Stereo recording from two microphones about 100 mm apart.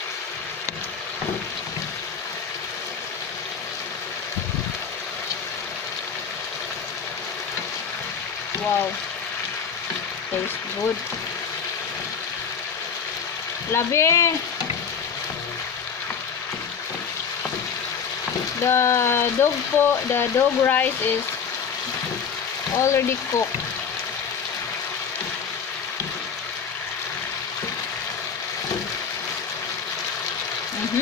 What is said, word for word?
Wow, tastes good. Labi, the dog po, the dog rice is already cooked. Mm-hmm.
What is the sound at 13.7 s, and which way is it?
Speech, 25° left (ahead or behind).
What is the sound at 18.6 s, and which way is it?
Speech, 25° left (ahead or behind).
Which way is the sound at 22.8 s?
25° left (ahead or behind).